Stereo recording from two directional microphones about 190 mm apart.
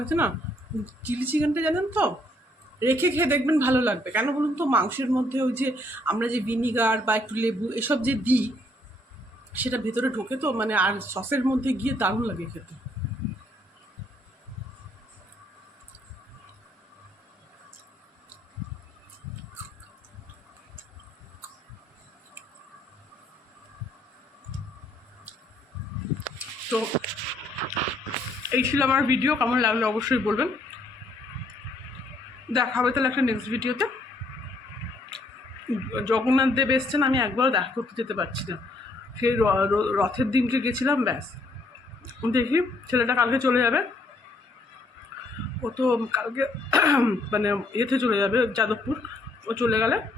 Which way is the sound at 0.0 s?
10° right (ahead or behind).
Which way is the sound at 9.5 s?
10° right (ahead or behind).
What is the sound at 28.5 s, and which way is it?
A man's voice, 15° right (ahead or behind).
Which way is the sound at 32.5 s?
20° right (ahead or behind).